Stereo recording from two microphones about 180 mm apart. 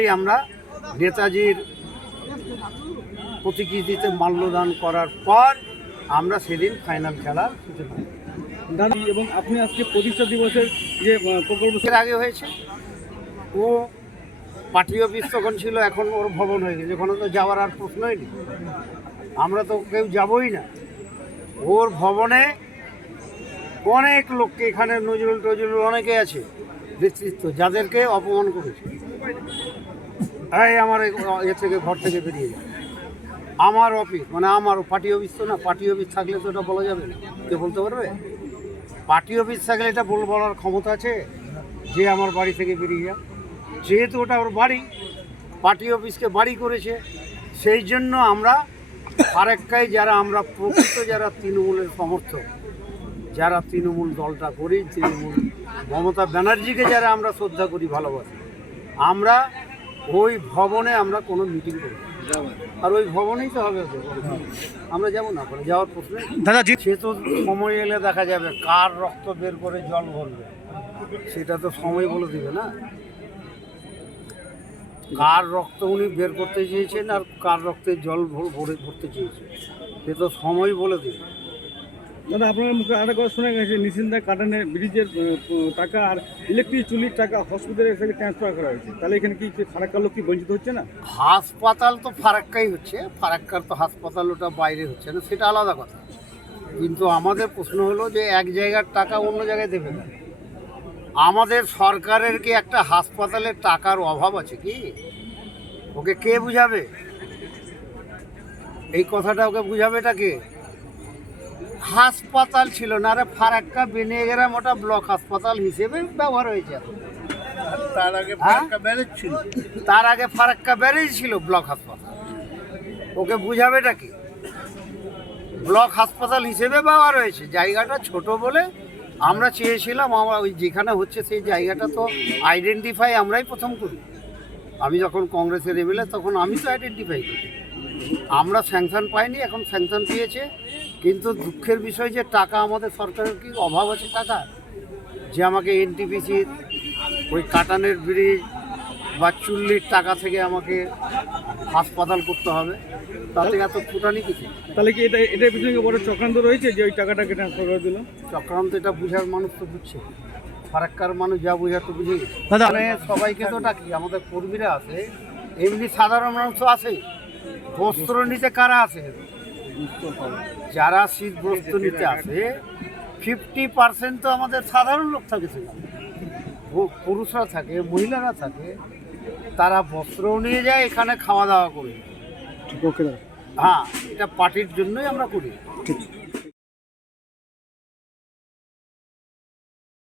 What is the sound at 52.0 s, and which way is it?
Speech, 5° right (ahead or behind).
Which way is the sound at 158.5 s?
5° left (ahead or behind).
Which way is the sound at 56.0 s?
5° right (ahead or behind).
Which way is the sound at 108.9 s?
10° right (ahead or behind).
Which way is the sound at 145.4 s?
Centre (ahead or behind).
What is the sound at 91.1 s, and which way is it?
Speech, 10° right (ahead or behind).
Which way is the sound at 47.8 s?
5° right (ahead or behind).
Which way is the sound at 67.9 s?
10° right (ahead or behind).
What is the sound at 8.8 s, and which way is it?
A man's voice, 65° left (ahead or behind).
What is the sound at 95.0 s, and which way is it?
Speech, 10° right (ahead or behind).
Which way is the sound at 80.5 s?
5° right (ahead or behind).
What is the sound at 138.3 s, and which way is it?
Speech, 5° right (ahead or behind).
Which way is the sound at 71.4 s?
10° right (ahead or behind).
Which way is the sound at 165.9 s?
5° right (ahead or behind).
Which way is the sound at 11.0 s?
55° left (ahead or behind).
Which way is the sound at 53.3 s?
5° right (ahead or behind).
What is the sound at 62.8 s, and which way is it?
Speech, 5° right (ahead or behind).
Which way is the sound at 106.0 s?
5° right (ahead or behind).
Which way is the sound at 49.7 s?
35° right (ahead or behind).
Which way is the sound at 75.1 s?
10° right (ahead or behind).